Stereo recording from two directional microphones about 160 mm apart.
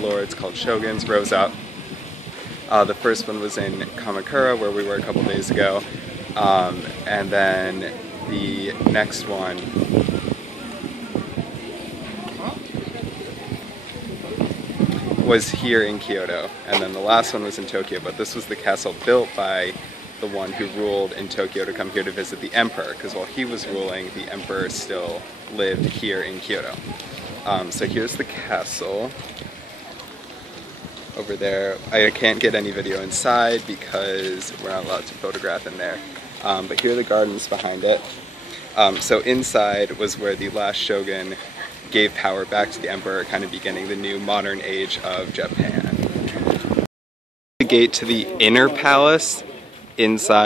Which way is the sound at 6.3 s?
Centre (ahead or behind).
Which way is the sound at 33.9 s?
Centre (ahead or behind).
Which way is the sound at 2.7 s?
Centre (ahead or behind).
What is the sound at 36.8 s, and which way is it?
Speech, 25° right (ahead or behind).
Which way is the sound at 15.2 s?
Centre (ahead or behind).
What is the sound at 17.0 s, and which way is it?
Speech, centre (ahead or behind).